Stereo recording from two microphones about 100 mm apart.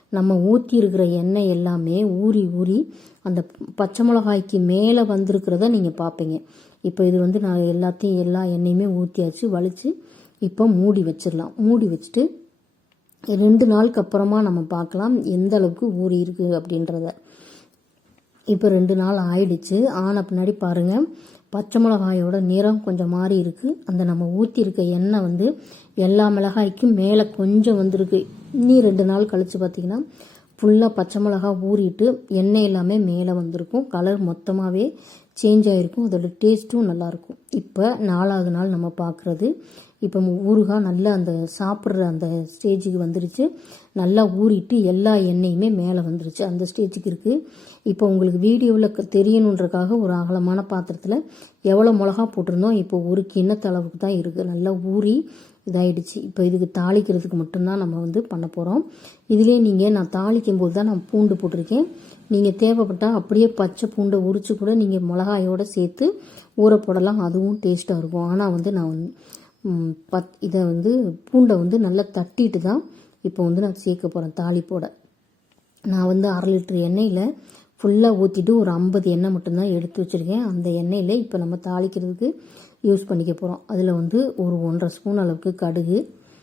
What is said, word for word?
நம்ம ஊற்றி இருக்கிற எண்ணெய் எல்லாமே ஊறி ஊறி அந்த பச்சை மிளகாய்க்கு மேலே வந்திருக்கிறத நீங்கள் பார்ப்பீங்க. இப்போ இது வந்து நான் எல்லாத்தையும் எல்லா எண்ணெயுமே ஊற்றியாச்சு, வலிச்சு இப்போ மூடி வச்சிடலாம். மூடி வச்சுட்டு ரெண்டு நாளுக்கு அப்புறமா நம்ம பார்க்கலாம் எந்த அளவுக்கு ஊறி இருக்கு அப்படின்றத. இப்போ ரெண்டு நாள் ஆயிடுச்சு. ஆன பின்னாடி பாருங்கள் பச்சை மிளகாயோட நிறம் கொஞ்சம் மாறி இருக்குது. அந்த நம்ம ஊற்றி இருக்க எண்ணெய் வந்து எல்லா மிளகாய்க்கும் மேலே கொஞ்சம் வந்திருக்கு. இன்னி ரெண்டு நாள் கழித்து பார்த்திங்கன்னா ஃபுல்லாக பச்சை மிளகாய் ஊறிட்டு எண்ணெய் எல்லாமே மேலே வந்திருக்கும். கலர் மொத்தமாகவே சேஞ்ச் ஆகிருக்கும். அதோட டேஸ்ட்டும் நல்லாயிருக்கும். இப்போ நாலாவது நாள் நம்ம பார்க்குறது இப்போ ஊறுகாய் நல்லா அந்த சாப்பிட்ற அந்த ஸ்டேஜுக்கு வந்துருச்சு. நல்லா ஊறிட்டு எல்லா எண்ணெயுமே மேலே வந்துருச்சு. அந்த ஸ்டேஜுக்கு இருக்குது. இப்போ உங்களுக்கு வீடியோவில் தெரியணுன்றக்காக ஒரு அகலமான பாத்திரத்தில் எவ்வளோ மிளகா போட்டிருந்தோம் இப்போ ஒரு கிண்ணத்தளவுக்கு தான் இருக்குது. நல்லா ஊறி இதாகிடுச்சு. இப்போ இதுக்கு தாளிக்கிறதுக்கு மட்டும்தான் நம்ம வந்து பண்ண போகிறோம். இதுலேயே நீங்கள் நான் தாளிக்கும் போது தான் நான் பூண்டு போட்டிருக்கேன். நீங்கள் தேவைப்பட்டால் அப்படியே பச்சை பூண்டை உரிச்சு கூட நீங்கள் மிளகாயோடு சேர்த்து ஊற போடலாம். அதுவும் டேஸ்ட்டாக இருக்கும். ஆனால் வந்து நான் வந்து பத் இதை வந்து பூண்டை வந்து நல்லா தட்டிட்டு தான் இப்போ வந்து நான் சேர்க்க போகிறேன் தாளிப்போட. நான் வந்து அரை லிட்டர் எண்ணெயில் ஃபுல்லாக ஊற்றிட்டு ஒரு ஐம்பது எண்ணெய் மட்டும்தான் எடுத்து வச்சுருக்கேன். அந்த எண்ணெயில் இப்போ நம்ம தாளிக்கிறதுக்கு யூஸ் பண்ணிக்க போகிறோம். அதில் வந்து ஒரு ஒன்றரை ஸ்பூன் அளவுக்கு கடுகு,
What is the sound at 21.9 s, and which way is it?
A woman's voice, 25° left (ahead or behind).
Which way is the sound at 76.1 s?
25° left (ahead or behind).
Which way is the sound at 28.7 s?
30° left (ahead or behind).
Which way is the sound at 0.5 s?
20° left (ahead or behind).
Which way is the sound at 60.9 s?
5° left (ahead or behind).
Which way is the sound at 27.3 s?
5° left (ahead or behind).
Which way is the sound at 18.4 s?
25° left (ahead or behind).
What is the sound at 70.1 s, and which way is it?
A woman's voice, 30° left (ahead or behind).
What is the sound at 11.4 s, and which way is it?
Speech, 10° left (ahead or behind).